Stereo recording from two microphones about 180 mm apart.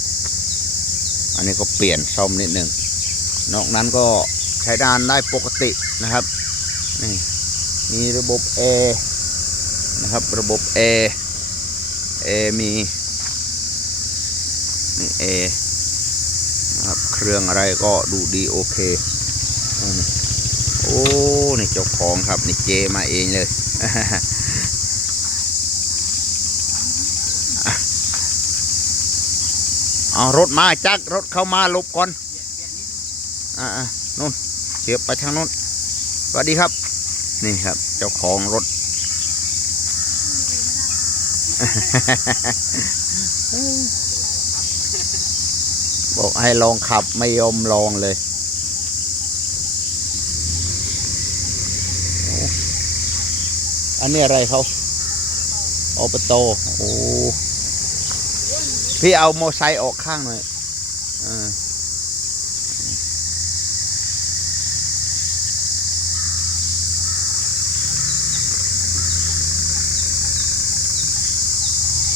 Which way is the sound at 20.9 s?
10° left (ahead or behind).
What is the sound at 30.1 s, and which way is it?
Speech, 5° left (ahead or behind).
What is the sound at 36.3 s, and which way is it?
Speech, 10° left (ahead or behind).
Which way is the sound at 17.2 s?
5° right (ahead or behind).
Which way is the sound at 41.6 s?
10° left (ahead or behind).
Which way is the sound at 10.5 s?
Centre (ahead or behind).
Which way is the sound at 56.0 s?
35° right (ahead or behind).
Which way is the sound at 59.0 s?
Centre (ahead or behind).